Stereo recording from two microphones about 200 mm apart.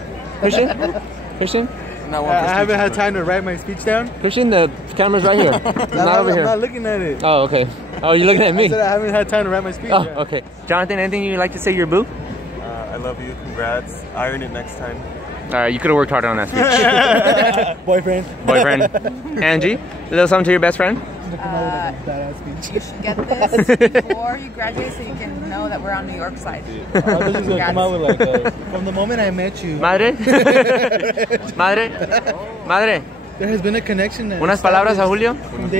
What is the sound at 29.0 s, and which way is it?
Speech, 50° right (ahead or behind).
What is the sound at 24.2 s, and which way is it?
Speech, 10° left (ahead or behind).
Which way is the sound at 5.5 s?
25° left (ahead or behind).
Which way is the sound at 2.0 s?
15° left (ahead or behind).